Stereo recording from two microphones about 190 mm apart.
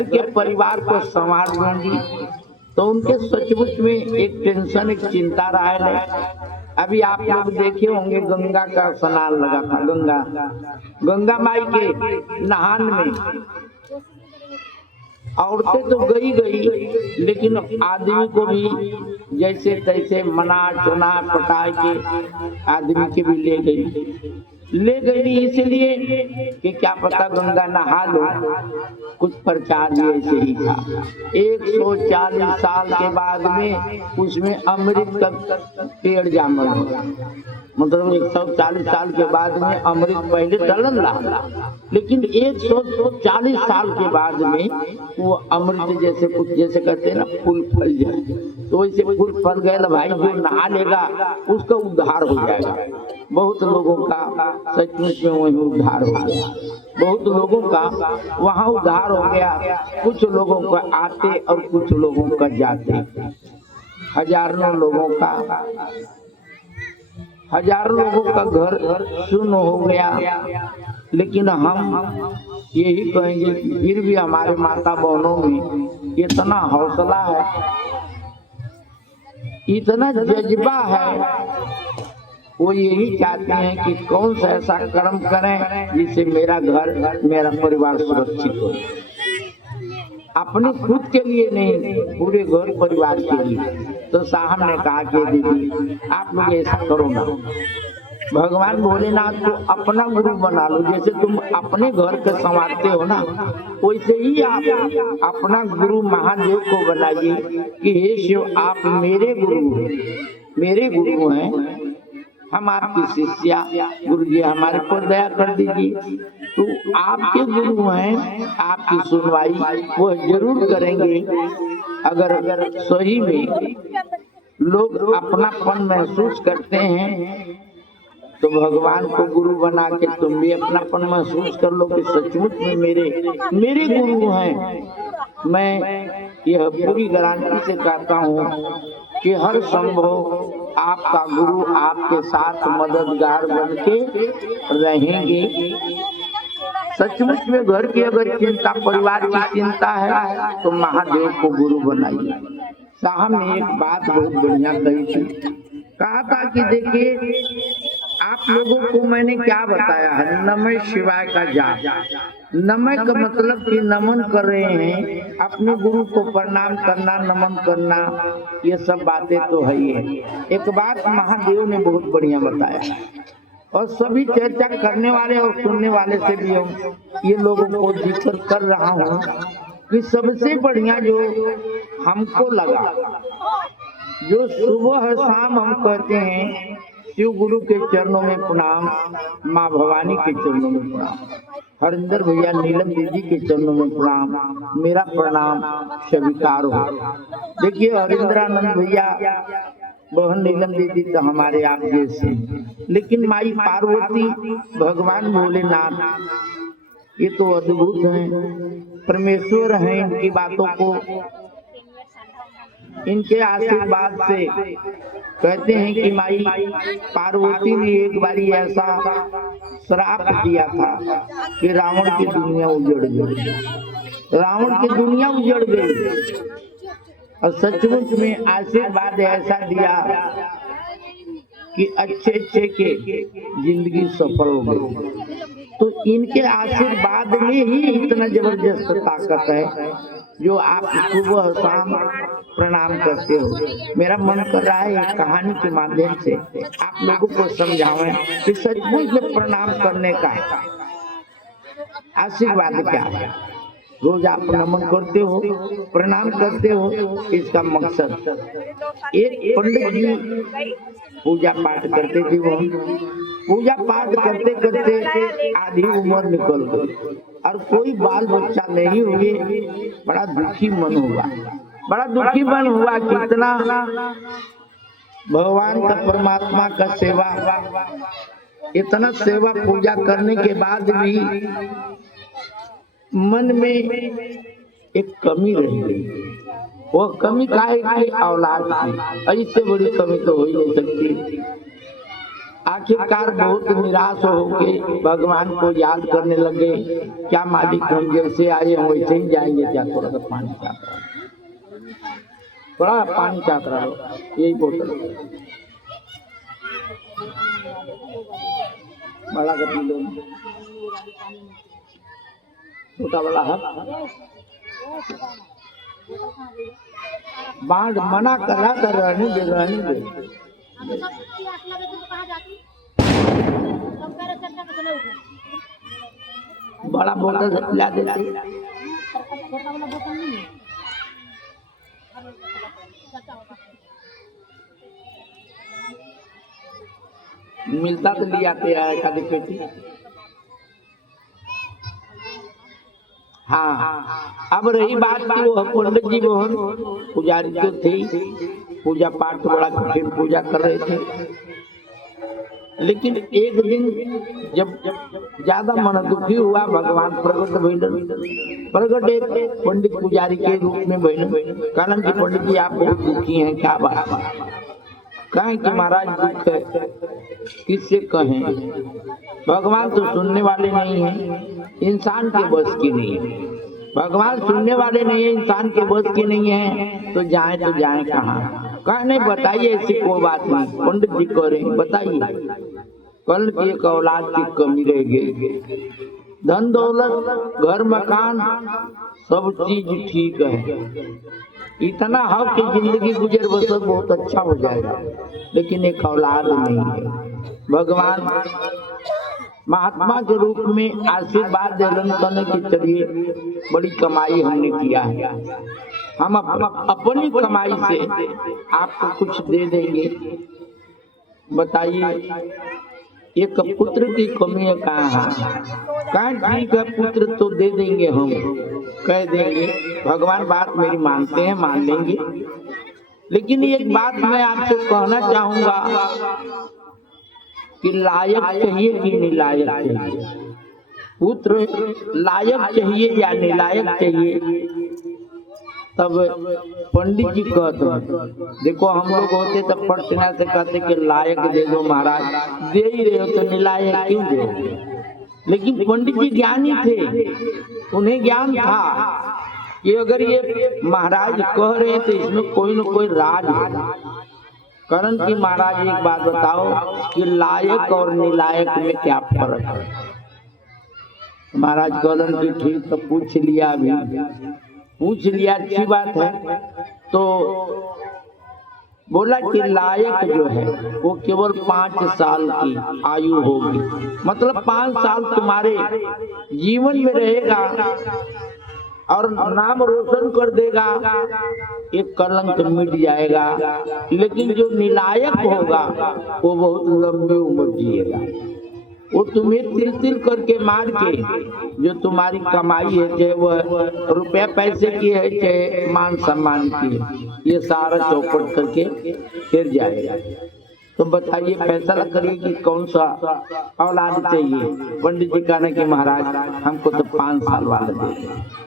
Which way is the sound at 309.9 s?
30° left (ahead or behind).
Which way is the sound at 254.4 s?
45° right (ahead or behind).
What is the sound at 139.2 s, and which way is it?
A man's voice, 35° left (ahead or behind).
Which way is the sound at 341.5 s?
50° left (ahead or behind).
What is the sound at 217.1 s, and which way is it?
A man's voice, 40° right (ahead or behind).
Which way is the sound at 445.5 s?
30° left (ahead or behind).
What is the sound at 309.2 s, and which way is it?
Speech, 20° left (ahead or behind).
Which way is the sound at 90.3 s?
30° left (ahead or behind).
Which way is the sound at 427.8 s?
30° left (ahead or behind).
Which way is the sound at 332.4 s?
60° left (ahead or behind).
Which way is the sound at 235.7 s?
40° right (ahead or behind).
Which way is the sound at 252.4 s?
40° right (ahead or behind).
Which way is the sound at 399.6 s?
30° left (ahead or behind).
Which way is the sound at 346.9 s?
35° left (ahead or behind).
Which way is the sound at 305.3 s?
55° left (ahead or behind).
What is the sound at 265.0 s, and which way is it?
Speech, 10° left (ahead or behind).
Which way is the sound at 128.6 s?
35° left (ahead or behind).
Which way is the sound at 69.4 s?
35° left (ahead or behind).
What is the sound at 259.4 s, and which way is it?
A man's voice, 35° right (ahead or behind).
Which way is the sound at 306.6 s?
25° left (ahead or behind).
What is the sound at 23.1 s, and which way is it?
Speech, 30° left (ahead or behind).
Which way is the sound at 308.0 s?
20° left (ahead or behind).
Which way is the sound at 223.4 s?
50° left (ahead or behind).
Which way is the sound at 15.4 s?
35° left (ahead or behind).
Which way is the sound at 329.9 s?
35° left (ahead or behind).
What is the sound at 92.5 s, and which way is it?
A man's voice, 35° left (ahead or behind).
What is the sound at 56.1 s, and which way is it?
A child's voice, 55° left (ahead or behind).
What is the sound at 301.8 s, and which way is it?
A child's voice, 30° left (ahead or behind).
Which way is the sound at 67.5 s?
35° left (ahead or behind).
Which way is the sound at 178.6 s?
40° right (ahead or behind).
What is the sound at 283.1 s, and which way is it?
A man's voice, 45° left (ahead or behind).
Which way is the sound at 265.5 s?
40° right (ahead or behind).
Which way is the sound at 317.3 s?
10° left (ahead or behind).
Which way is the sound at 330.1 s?
60° left (ahead or behind).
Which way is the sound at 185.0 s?
35° right (ahead or behind).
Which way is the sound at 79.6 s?
35° left (ahead or behind).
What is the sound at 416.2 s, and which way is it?
A man's voice, 35° left (ahead or behind).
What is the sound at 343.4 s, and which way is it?
A man's voice, 30° left (ahead or behind).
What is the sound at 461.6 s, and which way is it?
Speech, 30° left (ahead or behind).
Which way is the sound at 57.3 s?
35° left (ahead or behind).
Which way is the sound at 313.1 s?
30° left (ahead or behind).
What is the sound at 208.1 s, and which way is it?
A man's voice, 45° right (ahead or behind).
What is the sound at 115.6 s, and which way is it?
A man's voice, 35° left (ahead or behind).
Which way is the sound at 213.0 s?
45° right (ahead or behind).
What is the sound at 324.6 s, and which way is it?
Children playing, 45° left (ahead or behind).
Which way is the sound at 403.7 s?
30° left (ahead or behind).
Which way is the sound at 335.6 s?
45° left (ahead or behind).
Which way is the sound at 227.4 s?
40° right (ahead or behind).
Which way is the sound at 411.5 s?
30° left (ahead or behind).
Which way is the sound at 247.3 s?
40° right (ahead or behind).